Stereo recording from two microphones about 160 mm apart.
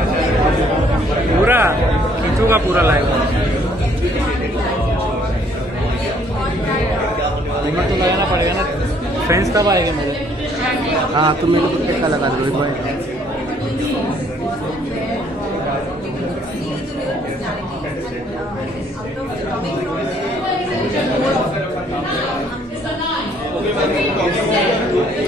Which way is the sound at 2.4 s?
15° right (ahead or behind).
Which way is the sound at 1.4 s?
15° right (ahead or behind).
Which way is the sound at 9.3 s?
20° right (ahead or behind).